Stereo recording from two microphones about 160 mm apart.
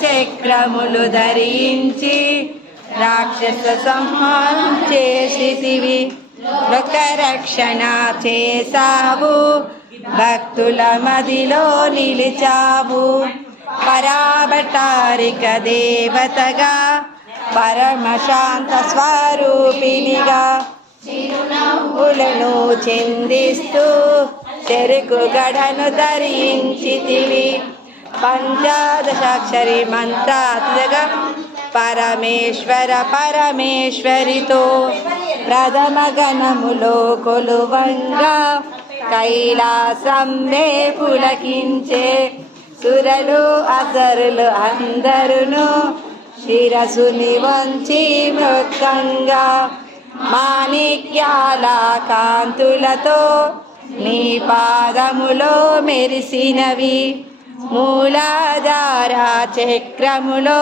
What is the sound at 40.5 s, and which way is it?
Speech, 10° right (ahead or behind).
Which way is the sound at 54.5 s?
10° right (ahead or behind).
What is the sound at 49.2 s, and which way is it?
Speech, 15° right (ahead or behind).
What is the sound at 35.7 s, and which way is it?
Music, 15° right (ahead or behind).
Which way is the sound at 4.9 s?
10° right (ahead or behind).